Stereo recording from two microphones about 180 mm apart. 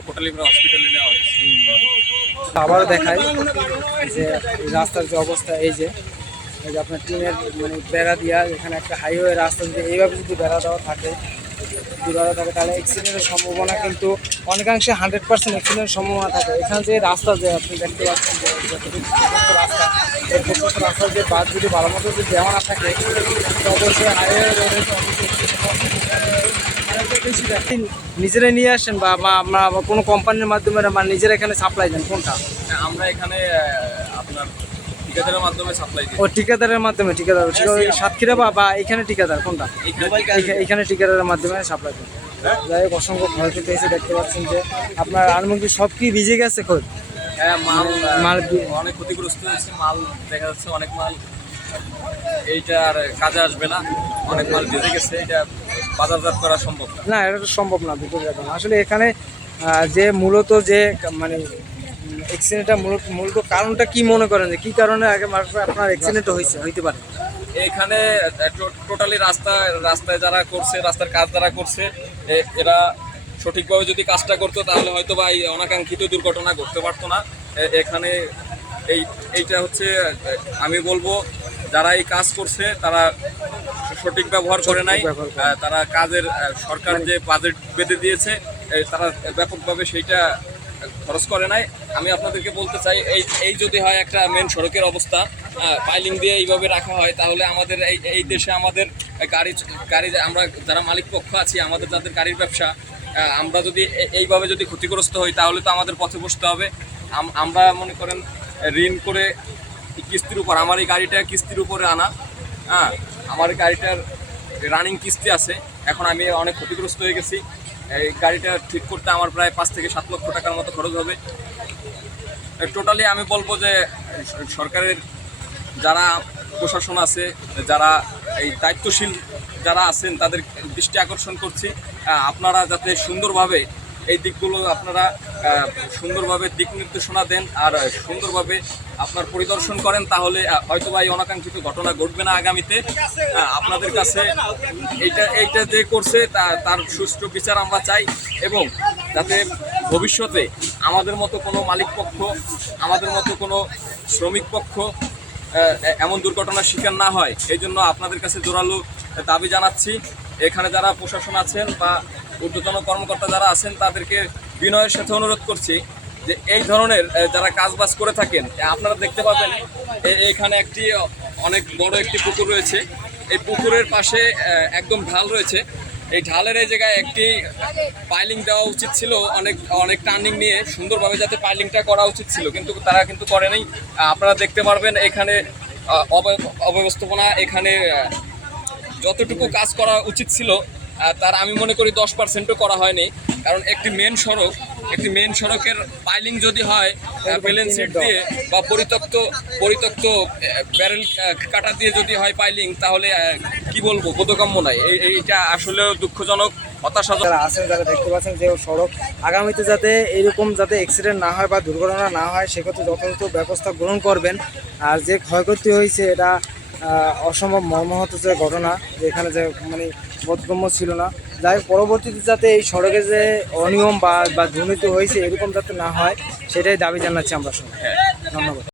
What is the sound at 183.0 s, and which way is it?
Speech, 5° left (ahead or behind).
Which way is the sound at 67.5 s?
15° left (ahead or behind).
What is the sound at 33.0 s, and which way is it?
Speech, 10° left (ahead or behind).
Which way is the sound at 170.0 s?
15° right (ahead or behind).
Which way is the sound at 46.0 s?
15° right (ahead or behind).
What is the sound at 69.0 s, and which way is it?
Speech, 20° left (ahead or behind).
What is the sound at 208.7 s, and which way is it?
Speech, 15° right (ahead or behind).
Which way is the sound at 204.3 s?
20° right (ahead or behind).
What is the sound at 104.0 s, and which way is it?
Speech, 20° right (ahead or behind).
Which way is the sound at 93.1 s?
50° right (ahead or behind).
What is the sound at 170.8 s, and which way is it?
Speech, 55° right (ahead or behind).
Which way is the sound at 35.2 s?
10° left (ahead or behind).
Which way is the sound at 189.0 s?
55° right (ahead or behind).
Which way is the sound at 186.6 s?
50° right (ahead or behind).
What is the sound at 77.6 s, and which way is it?
Speech, 10° left (ahead or behind).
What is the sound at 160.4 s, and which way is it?
Speech, 15° left (ahead or behind).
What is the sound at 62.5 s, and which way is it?
Speech, centre (ahead or behind).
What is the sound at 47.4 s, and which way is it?
Speech, 20° left (ahead or behind).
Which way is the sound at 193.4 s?
55° right (ahead or behind).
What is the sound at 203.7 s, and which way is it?
Speech, 35° right (ahead or behind).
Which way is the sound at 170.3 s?
35° right (ahead or behind).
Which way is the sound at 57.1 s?
Centre (ahead or behind).